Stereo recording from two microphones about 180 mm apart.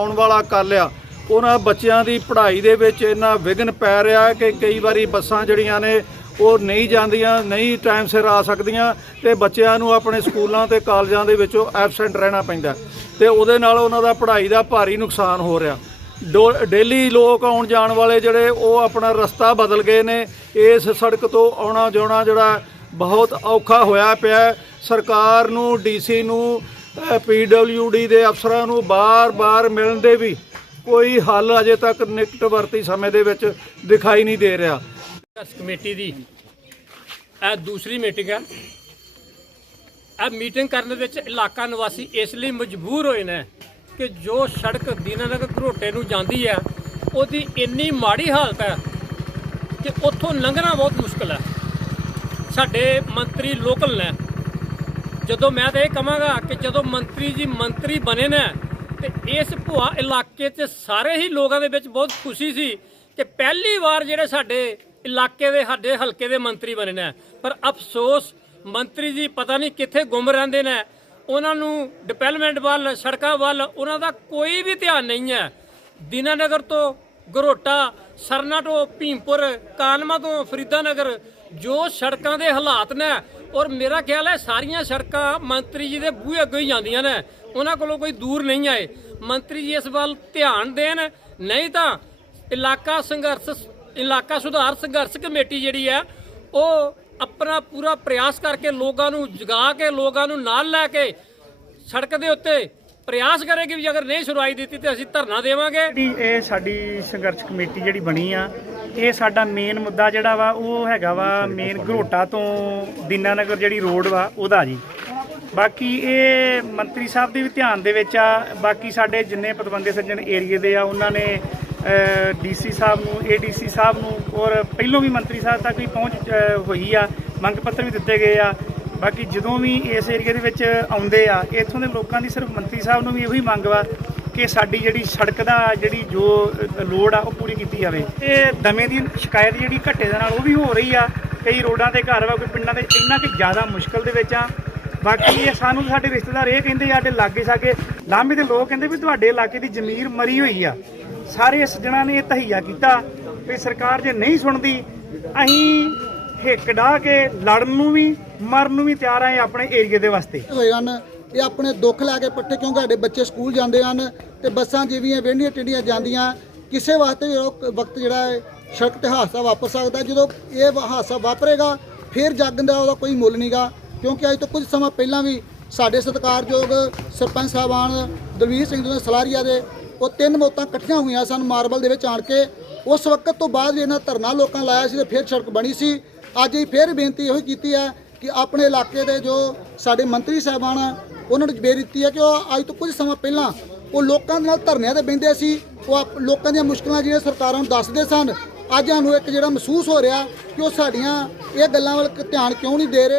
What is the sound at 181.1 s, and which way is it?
A man's voice, 30° left (ahead or behind).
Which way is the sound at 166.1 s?
10° left (ahead or behind).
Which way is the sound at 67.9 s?
5° left (ahead or behind).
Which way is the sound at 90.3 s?
Centre (ahead or behind).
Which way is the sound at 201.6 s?
30° left (ahead or behind).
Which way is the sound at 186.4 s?
30° left (ahead or behind).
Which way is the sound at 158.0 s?
15° left (ahead or behind).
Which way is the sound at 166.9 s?
35° left (ahead or behind).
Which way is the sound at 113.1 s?
5° left (ahead or behind).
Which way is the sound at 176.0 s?
30° left (ahead or behind).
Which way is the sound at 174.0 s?
35° left (ahead or behind).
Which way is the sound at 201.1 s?
5° left (ahead or behind).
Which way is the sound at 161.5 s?
30° left (ahead or behind).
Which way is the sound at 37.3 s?
5° left (ahead or behind).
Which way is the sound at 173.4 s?
10° left (ahead or behind).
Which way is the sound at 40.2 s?
Centre (ahead or behind).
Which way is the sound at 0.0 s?
Centre (ahead or behind).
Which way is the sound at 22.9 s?
5° left (ahead or behind).